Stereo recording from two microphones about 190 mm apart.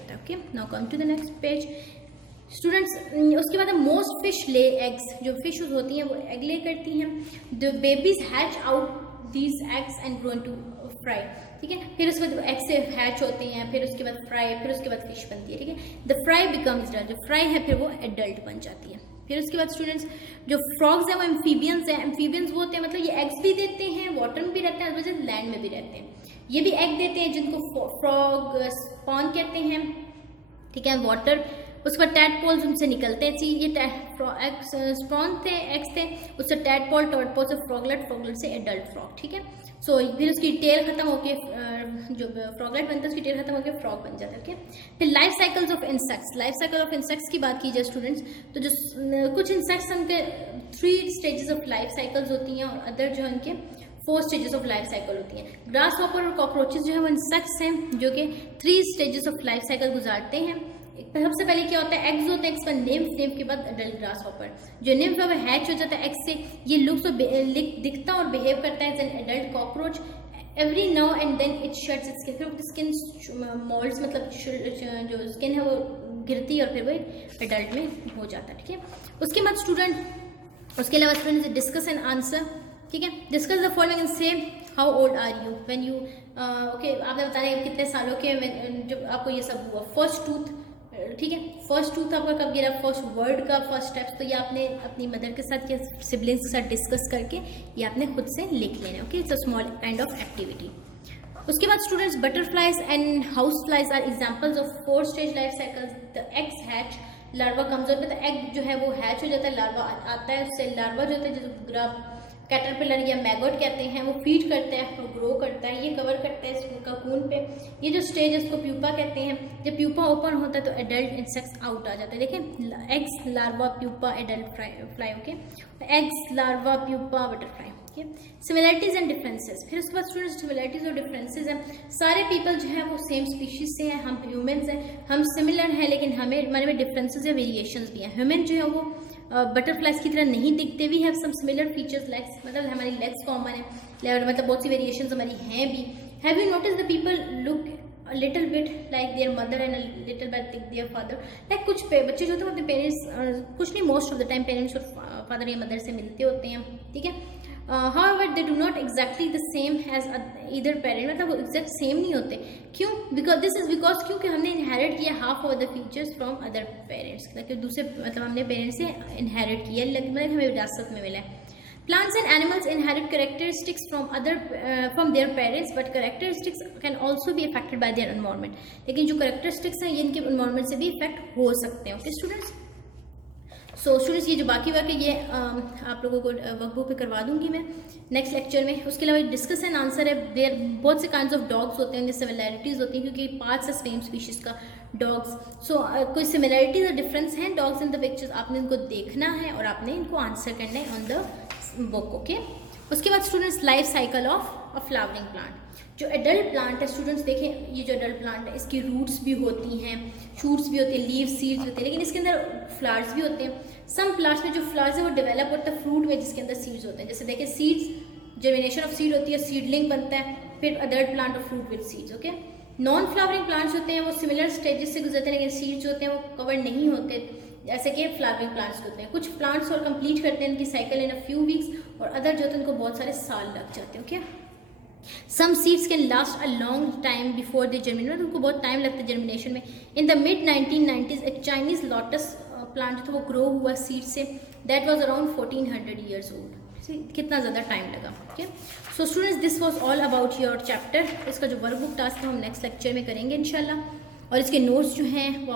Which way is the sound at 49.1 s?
60° right (ahead or behind).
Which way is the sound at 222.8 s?
55° right (ahead or behind).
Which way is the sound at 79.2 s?
55° right (ahead or behind).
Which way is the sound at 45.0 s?
55° right (ahead or behind).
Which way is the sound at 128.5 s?
60° right (ahead or behind).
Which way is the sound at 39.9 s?
55° right (ahead or behind).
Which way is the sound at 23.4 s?
55° right (ahead or behind).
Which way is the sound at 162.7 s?
55° right (ahead or behind).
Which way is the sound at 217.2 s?
55° right (ahead or behind).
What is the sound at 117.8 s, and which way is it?
A woman's voice, 55° right (ahead or behind).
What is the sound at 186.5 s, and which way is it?
A woman's voice, 50° right (ahead or behind).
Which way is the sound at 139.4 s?
55° right (ahead or behind).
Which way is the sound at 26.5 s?
55° right (ahead or behind).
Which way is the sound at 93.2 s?
55° right (ahead or behind).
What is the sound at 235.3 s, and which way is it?
A woman's voice, 55° right (ahead or behind).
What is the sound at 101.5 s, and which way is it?
A woman's voice, 55° right (ahead or behind).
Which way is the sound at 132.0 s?
55° right (ahead or behind).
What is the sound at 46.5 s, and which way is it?
A woman's voice, 50° right (ahead or behind).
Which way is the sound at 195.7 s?
55° right (ahead or behind).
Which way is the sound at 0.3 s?
55° right (ahead or behind).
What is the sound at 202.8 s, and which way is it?
A woman's voice, 50° right (ahead or behind).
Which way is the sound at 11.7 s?
60° right (ahead or behind).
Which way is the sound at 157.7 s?
60° right (ahead or behind).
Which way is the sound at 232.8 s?
60° right (ahead or behind).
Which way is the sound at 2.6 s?
55° right (ahead or behind).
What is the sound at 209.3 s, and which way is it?
A woman's voice, 55° right (ahead or behind).